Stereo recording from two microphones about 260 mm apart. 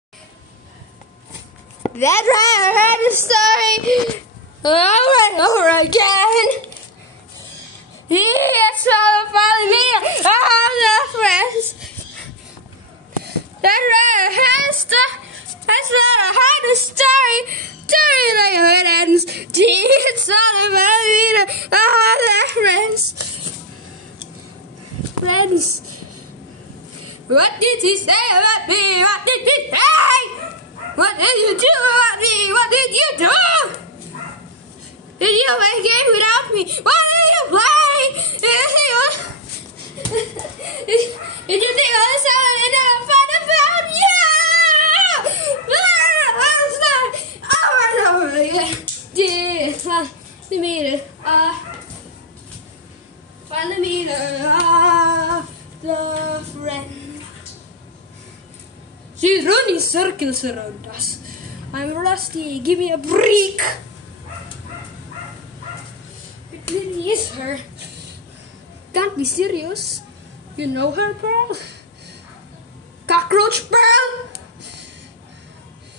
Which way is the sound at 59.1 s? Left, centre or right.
Right.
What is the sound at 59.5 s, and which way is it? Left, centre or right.
A woman's voice, right.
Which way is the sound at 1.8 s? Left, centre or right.
Centre.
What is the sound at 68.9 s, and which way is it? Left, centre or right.
A woman's voice, right.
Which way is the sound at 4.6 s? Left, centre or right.
Left.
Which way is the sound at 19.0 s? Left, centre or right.
Right.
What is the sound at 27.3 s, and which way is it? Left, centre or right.
A child's voice, right.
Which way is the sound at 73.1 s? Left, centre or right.
Right.